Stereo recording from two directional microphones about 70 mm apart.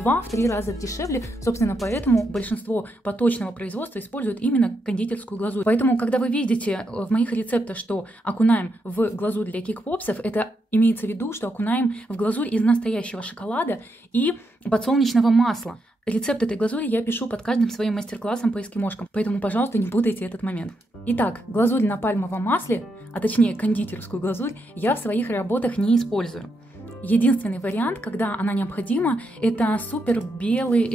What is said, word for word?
два-в три раза дешевле. Собственно, поэтому большинство поточного производства используют именно кондитерскую глазурь. Поэтому, когда вы видите в моих рецептах, что окунаем в глазурь для кик-попсов, это имеется в виду, что окунаем в глазурь из настоящего шоколада и подсолнечного масла. Рецепт этой глазури я пишу под каждым своим мастер-классом по эскимошкам, поэтому, пожалуйста, не путайте этот момент. Итак, глазурь на пальмовом масле, а точнее кондитерскую глазурь, я в своих работах не использую. Единственный вариант, когда она необходима, это супер белый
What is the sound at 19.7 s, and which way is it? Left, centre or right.
Speech, left.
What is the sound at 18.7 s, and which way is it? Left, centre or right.
Speech, left.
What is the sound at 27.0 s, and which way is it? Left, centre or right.
Speech, left.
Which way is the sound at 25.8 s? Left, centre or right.
Centre.